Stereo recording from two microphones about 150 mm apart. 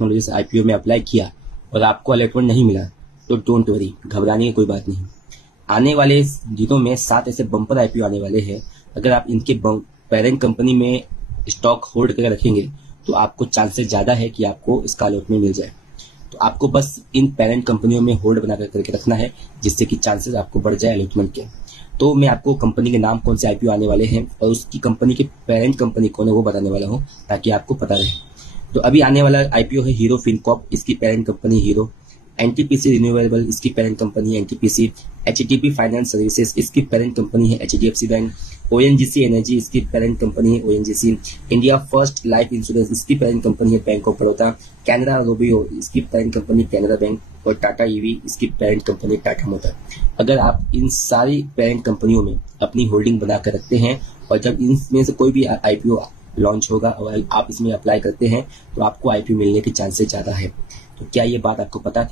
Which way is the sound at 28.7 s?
45° right (ahead or behind).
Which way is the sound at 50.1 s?
40° right (ahead or behind).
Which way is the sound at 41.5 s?
50° right (ahead or behind).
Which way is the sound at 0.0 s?
40° right (ahead or behind).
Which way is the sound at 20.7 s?
45° right (ahead or behind).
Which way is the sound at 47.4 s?
60° right (ahead or behind).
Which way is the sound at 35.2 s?
45° right (ahead or behind).